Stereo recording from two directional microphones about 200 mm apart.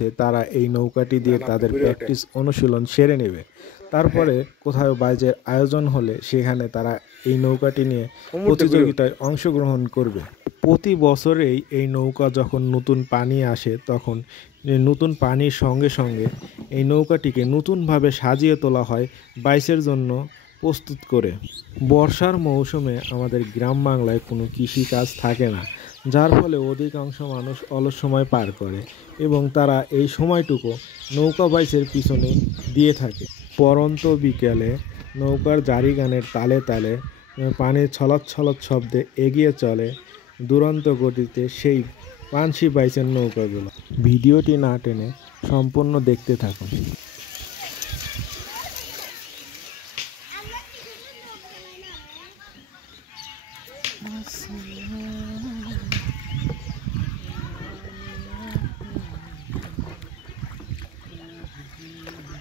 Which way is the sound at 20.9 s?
40° left (ahead or behind).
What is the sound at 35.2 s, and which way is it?
Speech, 30° left (ahead or behind).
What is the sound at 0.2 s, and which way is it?
Speech, 45° left (ahead or behind).